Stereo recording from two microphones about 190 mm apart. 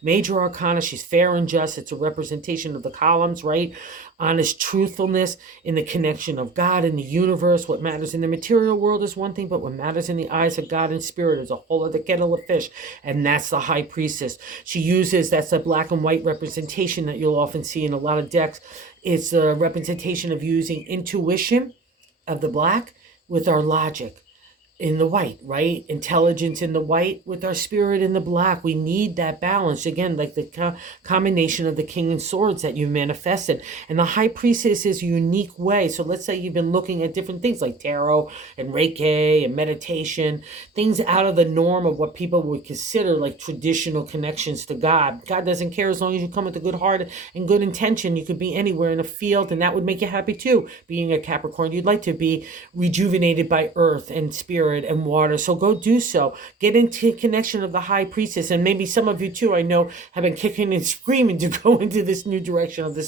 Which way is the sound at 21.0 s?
50° right (ahead or behind).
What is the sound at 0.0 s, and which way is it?
Speech, 45° right (ahead or behind).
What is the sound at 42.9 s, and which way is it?
Speech, 40° right (ahead or behind).